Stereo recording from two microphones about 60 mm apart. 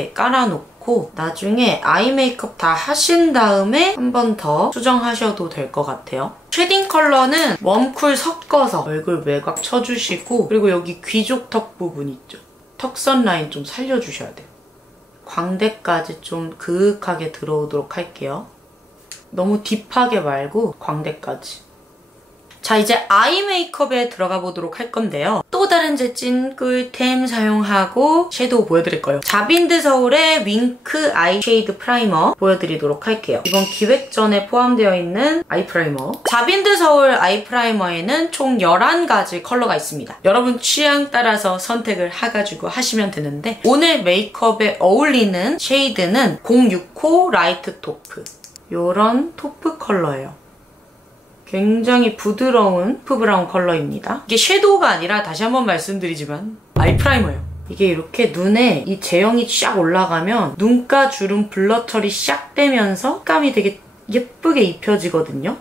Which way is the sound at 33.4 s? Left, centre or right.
Centre.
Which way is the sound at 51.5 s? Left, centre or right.
Centre.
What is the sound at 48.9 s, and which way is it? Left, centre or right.
Speech, centre.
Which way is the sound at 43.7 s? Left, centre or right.
Centre.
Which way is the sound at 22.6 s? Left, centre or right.
Centre.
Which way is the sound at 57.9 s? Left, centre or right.
Centre.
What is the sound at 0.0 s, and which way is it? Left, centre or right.
Speech, centre.